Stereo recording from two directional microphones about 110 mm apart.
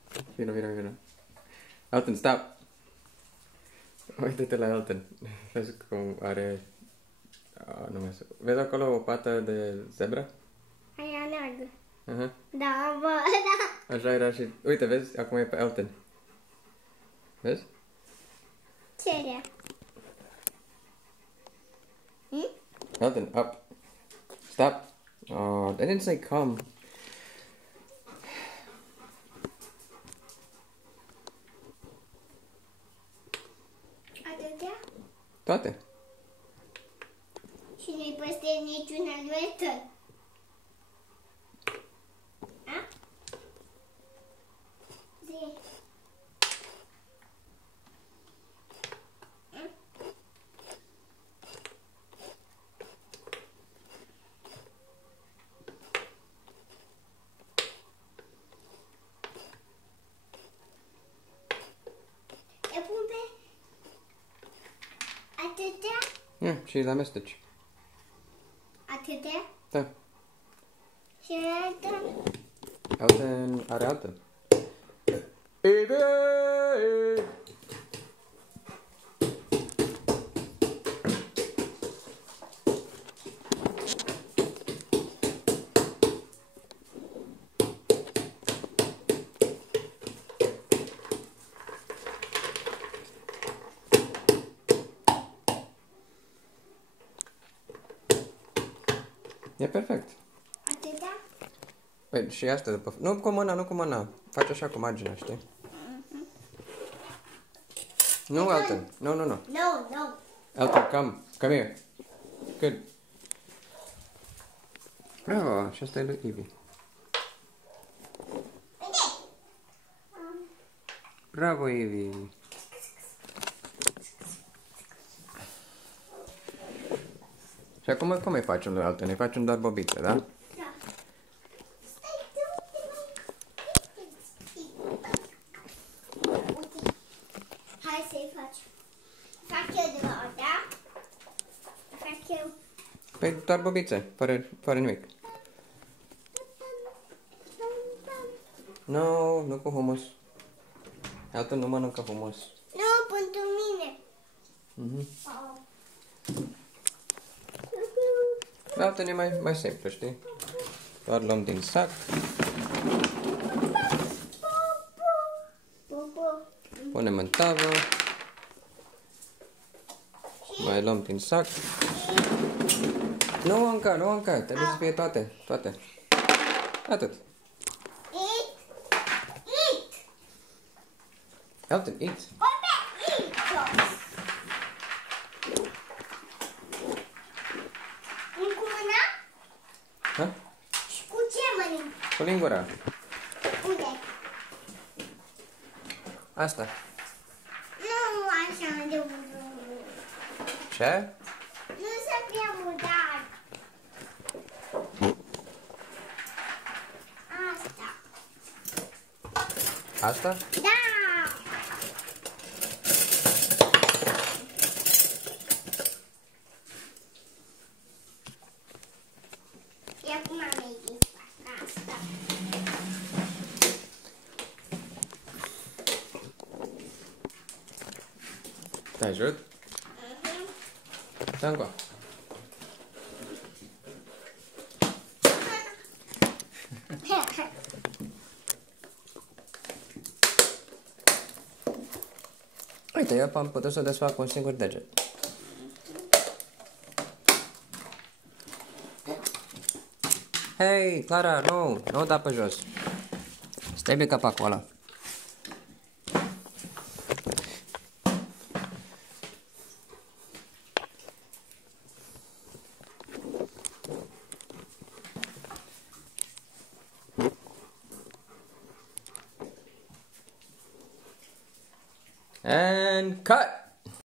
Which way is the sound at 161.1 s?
50° right (ahead or behind).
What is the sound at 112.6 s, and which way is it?
Speech, 5° right (ahead or behind).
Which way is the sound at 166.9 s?
45° right (ahead or behind).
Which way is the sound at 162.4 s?
15° right (ahead or behind).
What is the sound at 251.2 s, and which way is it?
Speech, 25° right (ahead or behind).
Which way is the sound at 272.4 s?
10° left (ahead or behind).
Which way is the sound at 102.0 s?
5° left (ahead or behind).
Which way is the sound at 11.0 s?
15° left (ahead or behind).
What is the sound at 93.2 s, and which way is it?
Typewriter, 30° right (ahead or behind).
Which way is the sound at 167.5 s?
5° right (ahead or behind).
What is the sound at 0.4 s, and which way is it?
Speech, 5° right (ahead or behind).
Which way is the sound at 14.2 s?
Centre (ahead or behind).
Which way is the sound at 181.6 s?
5° right (ahead or behind).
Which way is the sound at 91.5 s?
40° right (ahead or behind).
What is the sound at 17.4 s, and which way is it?
Speech, 5° right (ahead or behind).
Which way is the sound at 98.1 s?
5° right (ahead or behind).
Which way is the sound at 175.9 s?
5° right (ahead or behind).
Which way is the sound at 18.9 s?
20° right (ahead or behind).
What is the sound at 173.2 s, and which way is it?
Speech, 35° right (ahead or behind).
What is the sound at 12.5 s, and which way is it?
Child singing, 10° left (ahead or behind).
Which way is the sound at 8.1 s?
45° right (ahead or behind).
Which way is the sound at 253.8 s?
40° right (ahead or behind).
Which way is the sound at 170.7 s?
45° right (ahead or behind).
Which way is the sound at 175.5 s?
15° right (ahead or behind).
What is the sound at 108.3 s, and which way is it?
Speech, centre (ahead or behind).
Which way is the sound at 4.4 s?
50° right (ahead or behind).